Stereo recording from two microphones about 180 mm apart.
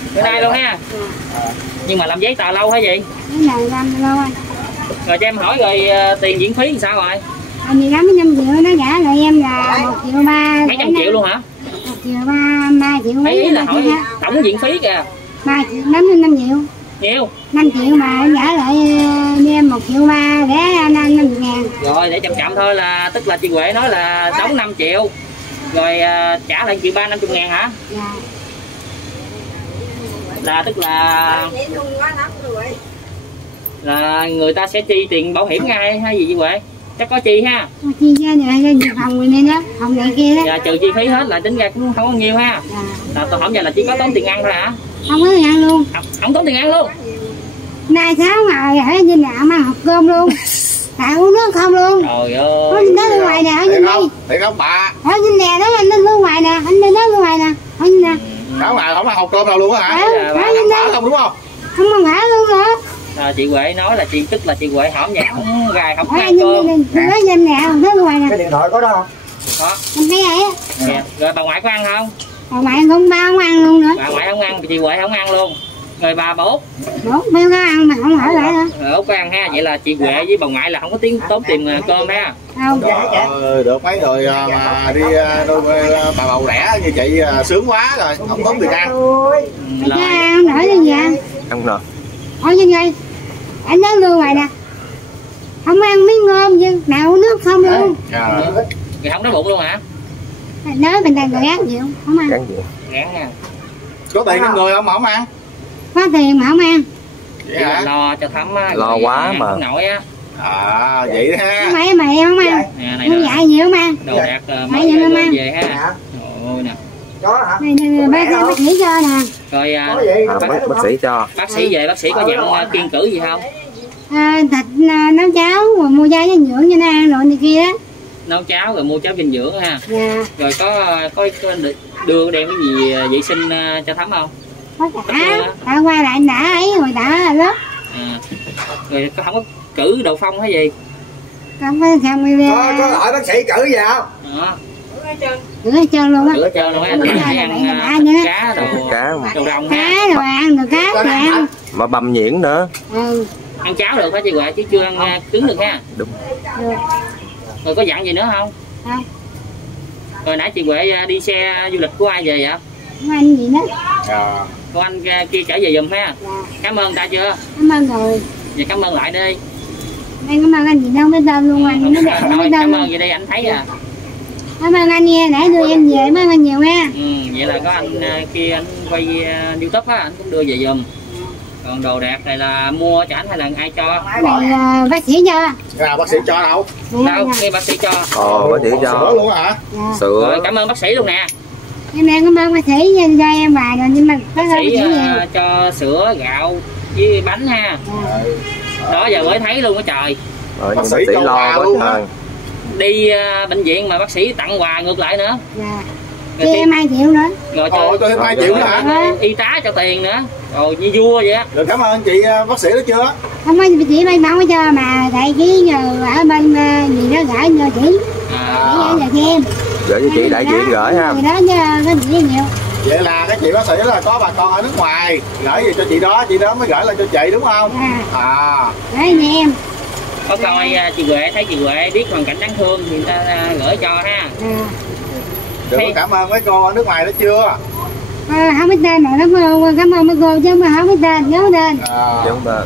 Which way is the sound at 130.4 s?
55° left (ahead or behind).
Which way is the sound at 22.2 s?
60° left (ahead or behind).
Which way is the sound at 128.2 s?
60° left (ahead or behind).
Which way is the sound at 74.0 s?
60° left (ahead or behind).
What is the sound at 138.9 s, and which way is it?
Speech, 55° left (ahead or behind).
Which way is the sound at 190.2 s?
70° left (ahead or behind).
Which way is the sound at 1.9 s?
55° left (ahead or behind).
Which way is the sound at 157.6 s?
60° left (ahead or behind).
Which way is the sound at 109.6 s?
60° left (ahead or behind).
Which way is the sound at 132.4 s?
60° left (ahead or behind).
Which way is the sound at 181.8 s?
60° left (ahead or behind).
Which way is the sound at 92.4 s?
5° left (ahead or behind).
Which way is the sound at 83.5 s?
65° left (ahead or behind).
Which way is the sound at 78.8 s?
60° left (ahead or behind).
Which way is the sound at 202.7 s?
60° left (ahead or behind).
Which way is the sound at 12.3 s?
10° left (ahead or behind).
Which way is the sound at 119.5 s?
60° left (ahead or behind).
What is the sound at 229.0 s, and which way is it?
Speech, 10° left (ahead or behind).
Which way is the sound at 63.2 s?
55° left (ahead or behind).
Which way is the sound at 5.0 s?
60° left (ahead or behind).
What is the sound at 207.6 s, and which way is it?
A woman's voice, 60° left (ahead or behind).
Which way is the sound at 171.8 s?
60° left (ahead or behind).